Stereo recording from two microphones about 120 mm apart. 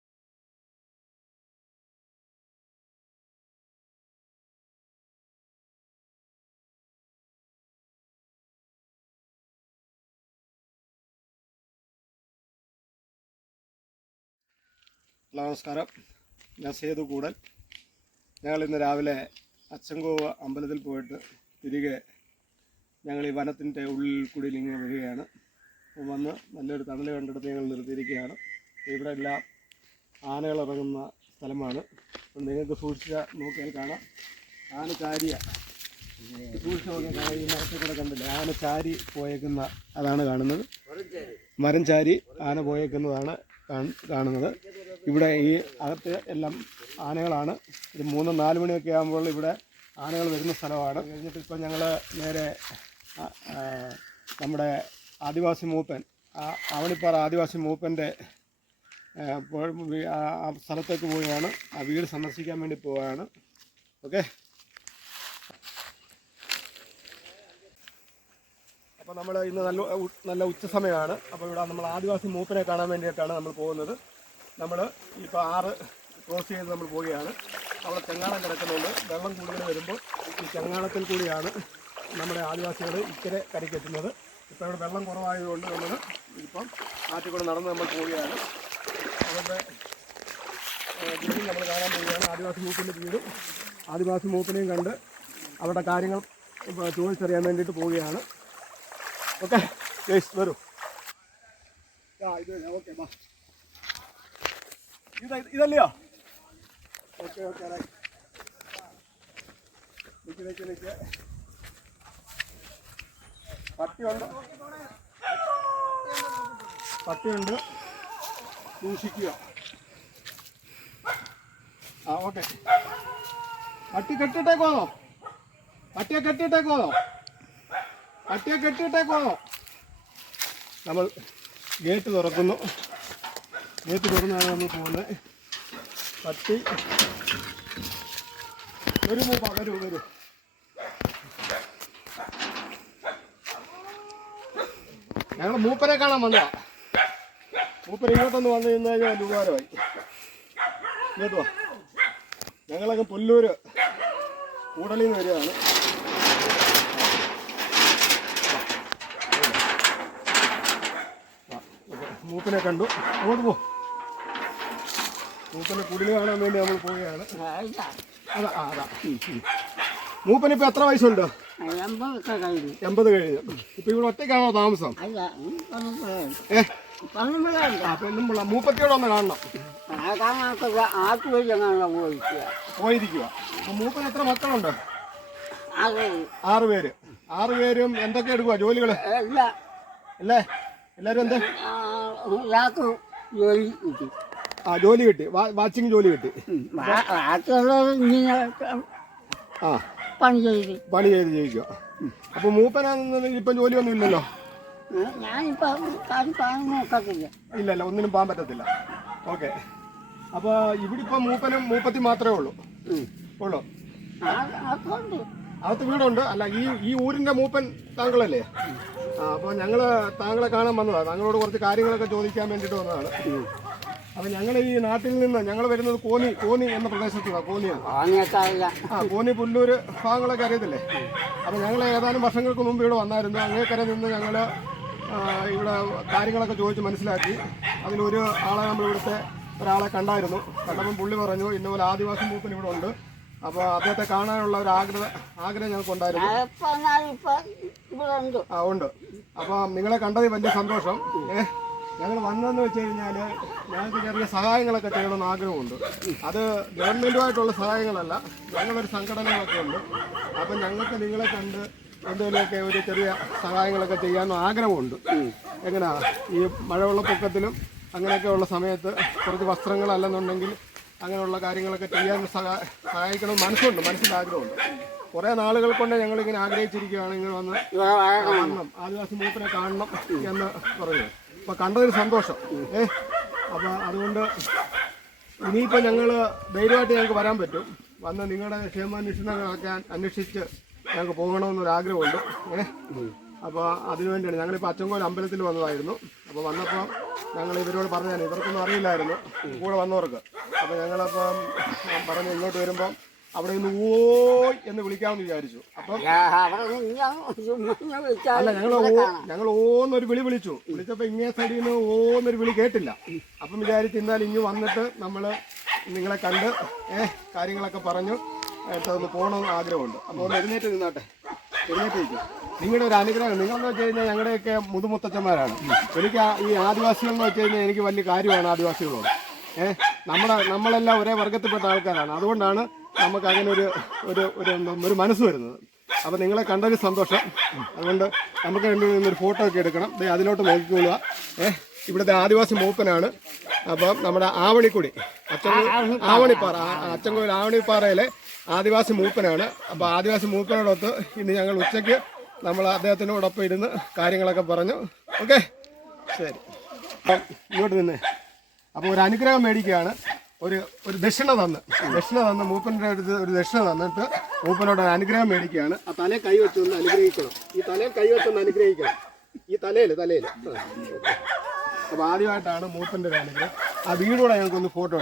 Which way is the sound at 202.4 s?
50° right (ahead or behind).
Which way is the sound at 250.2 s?
15° right (ahead or behind).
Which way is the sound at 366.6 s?
25° left (ahead or behind).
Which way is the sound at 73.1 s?
5° right (ahead or behind).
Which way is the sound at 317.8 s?
5° left (ahead or behind).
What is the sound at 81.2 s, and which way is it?
Speech, 15° left (ahead or behind).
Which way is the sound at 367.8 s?
5° right (ahead or behind).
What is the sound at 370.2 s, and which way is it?
Speech, 15° left (ahead or behind).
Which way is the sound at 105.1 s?
15° left (ahead or behind).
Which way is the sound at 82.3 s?
Centre (ahead or behind).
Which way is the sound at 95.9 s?
Centre (ahead or behind).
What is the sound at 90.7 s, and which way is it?
Speech, 5° left (ahead or behind).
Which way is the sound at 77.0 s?
Centre (ahead or behind).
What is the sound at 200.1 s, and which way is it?
Speech, centre (ahead or behind).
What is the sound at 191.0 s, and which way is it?
Speech, 10° right (ahead or behind).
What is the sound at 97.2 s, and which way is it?
Speech, 5° right (ahead or behind).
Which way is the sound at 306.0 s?
25° left (ahead or behind).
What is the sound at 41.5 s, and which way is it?
Speech, 90° left.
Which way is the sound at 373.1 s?
15° left (ahead or behind).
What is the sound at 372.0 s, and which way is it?
Speech, 5° left (ahead or behind).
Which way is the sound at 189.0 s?
25° left (ahead or behind).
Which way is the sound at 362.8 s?
25° right (ahead or behind).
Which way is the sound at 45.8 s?
5° left (ahead or behind).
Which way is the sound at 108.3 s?
10° right (ahead or behind).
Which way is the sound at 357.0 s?
5° right (ahead or behind).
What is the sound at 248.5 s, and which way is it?
Speech, 15° right (ahead or behind).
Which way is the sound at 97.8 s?
15° right (ahead or behind).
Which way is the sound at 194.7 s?
40° right (ahead or behind).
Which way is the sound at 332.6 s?
5° left (ahead or behind).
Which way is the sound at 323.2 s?
5° right (ahead or behind).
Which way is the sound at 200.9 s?
60° right (ahead or behind).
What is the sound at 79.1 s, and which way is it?
Speech, centre (ahead or behind).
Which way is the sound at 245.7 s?
5° left (ahead or behind).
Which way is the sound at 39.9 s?
35° left (ahead or behind).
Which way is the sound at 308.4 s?
10° right (ahead or behind).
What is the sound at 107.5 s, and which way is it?
Speech, 20° right (ahead or behind).